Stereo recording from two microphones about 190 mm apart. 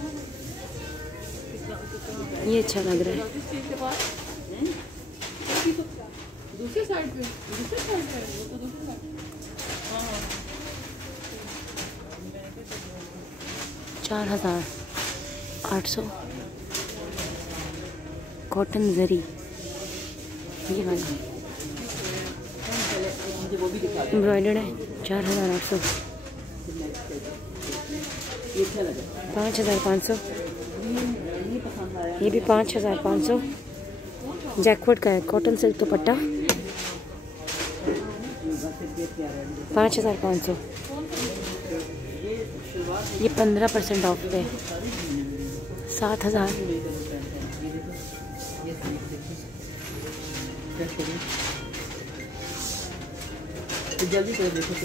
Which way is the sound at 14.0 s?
5° left (ahead or behind).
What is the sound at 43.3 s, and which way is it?
Speech, 5° right (ahead or behind).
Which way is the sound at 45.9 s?
10° left (ahead or behind).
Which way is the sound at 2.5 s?
Centre (ahead or behind).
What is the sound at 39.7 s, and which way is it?
Speech, centre (ahead or behind).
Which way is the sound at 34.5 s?
15° left (ahead or behind).